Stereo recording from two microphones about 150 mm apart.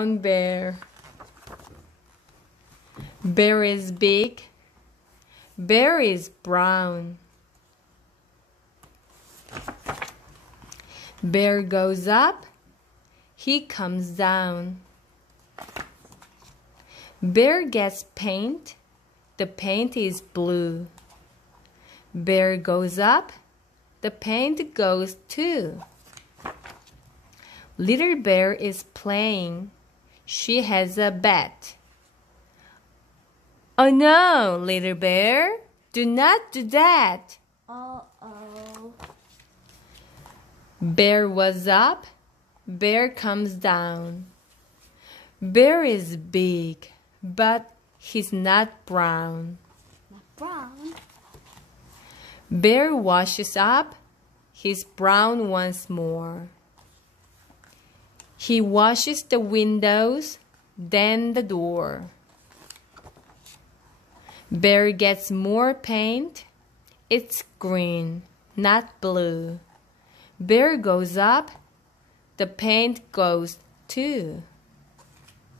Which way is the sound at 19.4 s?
25° left (ahead or behind).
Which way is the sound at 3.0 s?
25° left (ahead or behind).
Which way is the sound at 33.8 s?
5° right (ahead or behind).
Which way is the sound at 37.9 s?
30° right (ahead or behind).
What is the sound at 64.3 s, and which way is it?
A woman's voice, 30° left (ahead or behind).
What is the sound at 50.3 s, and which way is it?
Speech, 35° right (ahead or behind).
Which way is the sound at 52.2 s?
25° left (ahead or behind).